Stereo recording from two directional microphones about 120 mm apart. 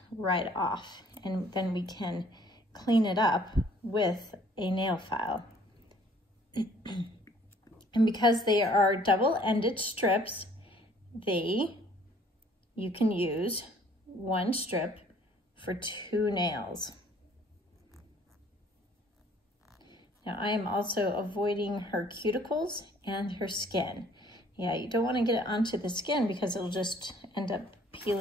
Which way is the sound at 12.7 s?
50° left (ahead or behind).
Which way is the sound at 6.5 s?
40° left (ahead or behind).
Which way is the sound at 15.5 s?
40° left (ahead or behind).